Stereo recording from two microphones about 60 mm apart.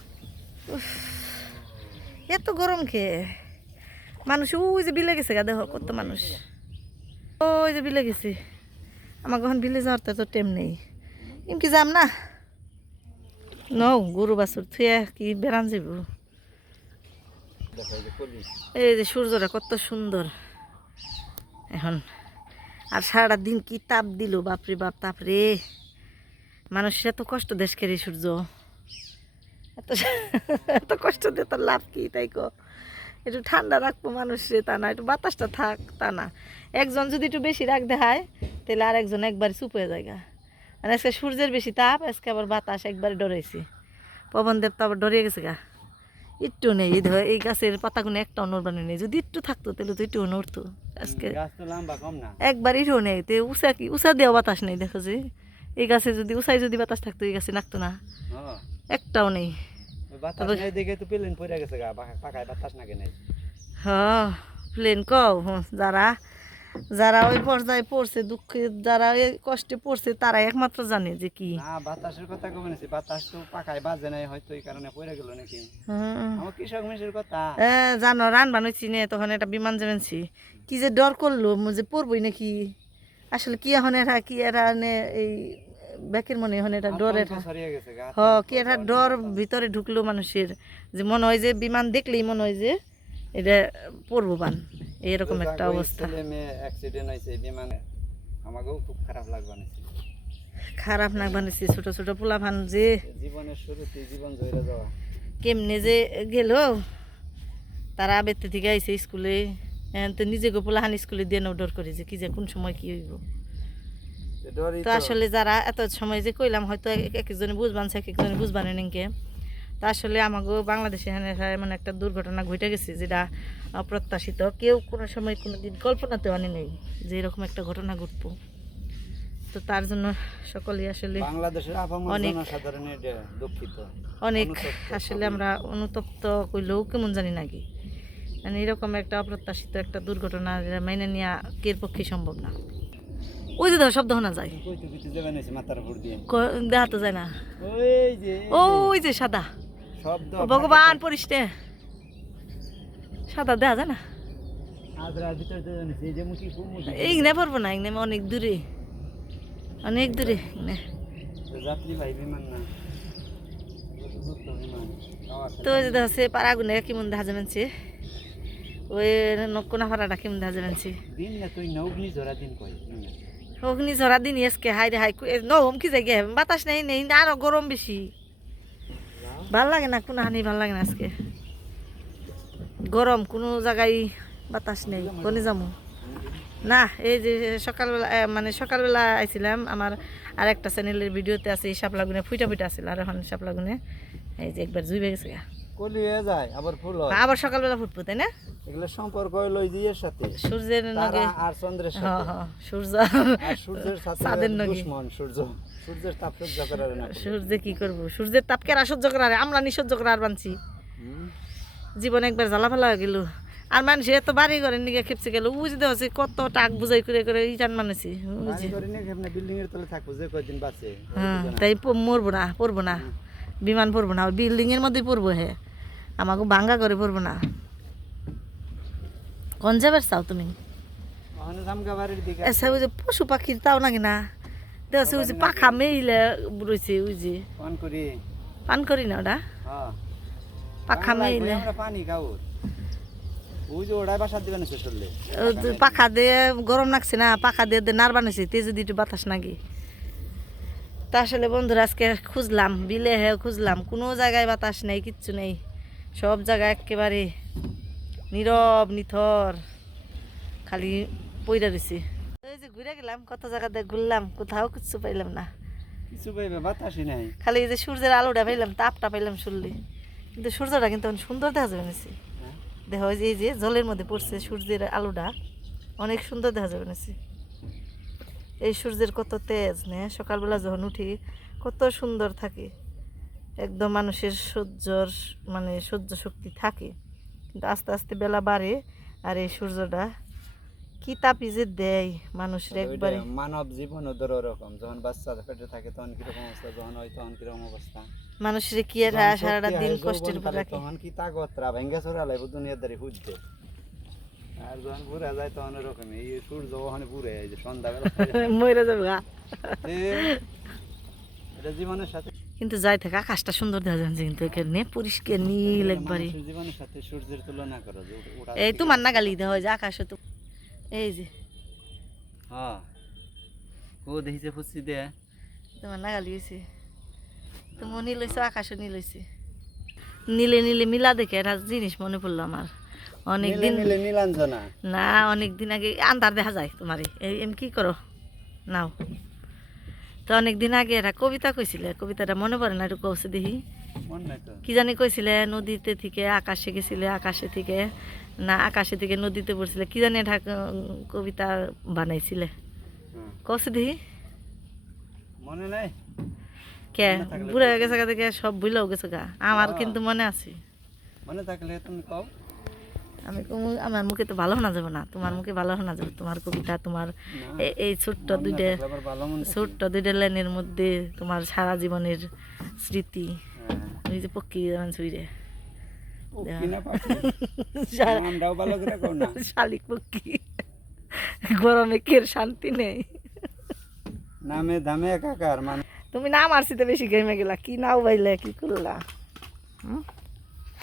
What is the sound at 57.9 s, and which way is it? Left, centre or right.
Speech, centre.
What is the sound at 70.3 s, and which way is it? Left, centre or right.
Speech, right.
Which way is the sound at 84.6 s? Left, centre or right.
Right.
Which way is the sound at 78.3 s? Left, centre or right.
Right.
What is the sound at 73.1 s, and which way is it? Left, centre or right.
Speech, left.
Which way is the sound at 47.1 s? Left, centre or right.
Right.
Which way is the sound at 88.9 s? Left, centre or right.
Right.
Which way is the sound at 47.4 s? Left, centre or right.
Right.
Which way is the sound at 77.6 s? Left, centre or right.
Right.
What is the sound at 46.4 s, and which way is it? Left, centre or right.
A woman's voice, right.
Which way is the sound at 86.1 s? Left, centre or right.
Right.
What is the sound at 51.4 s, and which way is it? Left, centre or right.
Speech, centre.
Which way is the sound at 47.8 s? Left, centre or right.
Centre.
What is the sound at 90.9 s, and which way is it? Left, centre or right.
Speech, centre.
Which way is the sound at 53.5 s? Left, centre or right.
Right.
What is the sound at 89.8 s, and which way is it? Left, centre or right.
Speech, right.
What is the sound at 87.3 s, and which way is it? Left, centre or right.
Speech, centre.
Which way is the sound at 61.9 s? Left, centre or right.
Centre.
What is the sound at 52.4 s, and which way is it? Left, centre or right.
A woman's voice, right.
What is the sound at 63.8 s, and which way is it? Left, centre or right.
Speech, right.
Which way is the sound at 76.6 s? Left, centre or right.
Centre.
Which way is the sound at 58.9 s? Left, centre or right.
Centre.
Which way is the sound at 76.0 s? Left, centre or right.
Right.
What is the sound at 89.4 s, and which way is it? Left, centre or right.
Speech, right.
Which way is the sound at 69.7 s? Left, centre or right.
Right.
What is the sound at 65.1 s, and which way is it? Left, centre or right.
Speech, right.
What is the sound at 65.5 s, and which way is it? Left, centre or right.
Speech, right.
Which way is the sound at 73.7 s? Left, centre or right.
Centre.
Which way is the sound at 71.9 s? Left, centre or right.
Centre.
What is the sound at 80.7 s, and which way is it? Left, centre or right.
Speech, right.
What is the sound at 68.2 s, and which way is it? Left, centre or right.
A woman's voice, right.